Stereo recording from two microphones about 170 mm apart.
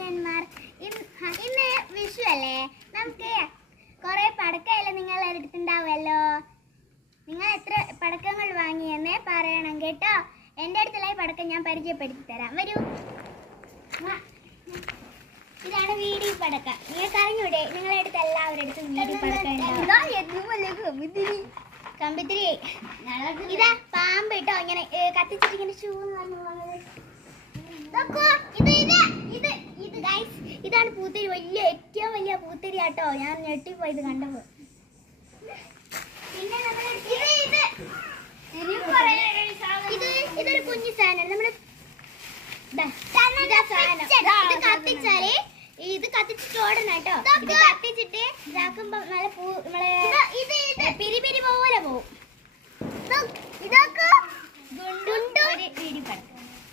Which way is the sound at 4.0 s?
20° right (ahead or behind).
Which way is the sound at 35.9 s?
75° left (ahead or behind).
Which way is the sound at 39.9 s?
20° right (ahead or behind).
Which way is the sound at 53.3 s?
15° right (ahead or behind).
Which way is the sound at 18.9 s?
20° right (ahead or behind).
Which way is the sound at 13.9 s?
90° left.